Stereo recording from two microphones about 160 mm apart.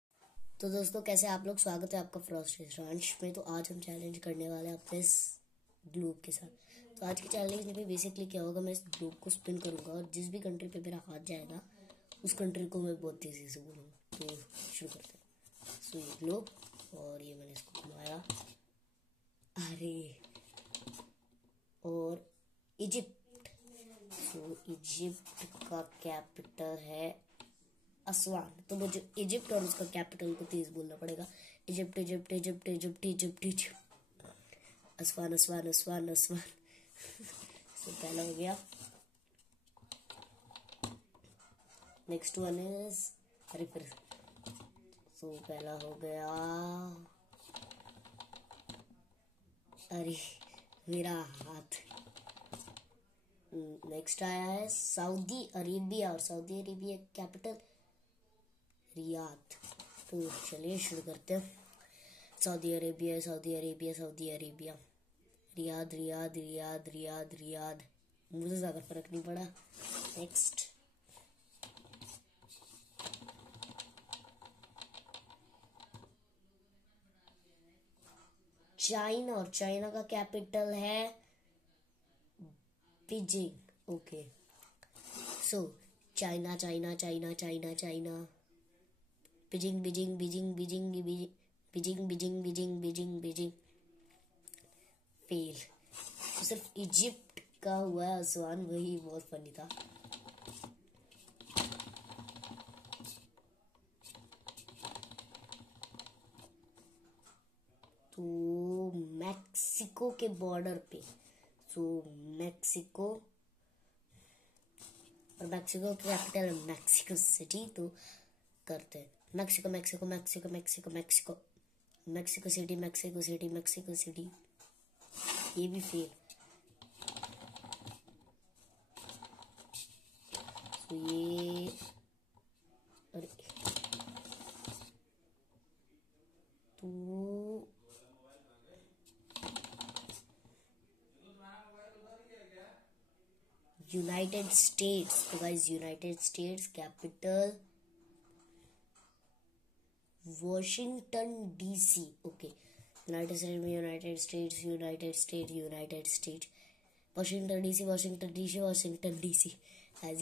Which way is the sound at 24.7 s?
Centre (ahead or behind).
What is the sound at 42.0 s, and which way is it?
Speech, 5° left (ahead or behind).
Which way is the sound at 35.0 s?
Centre (ahead or behind).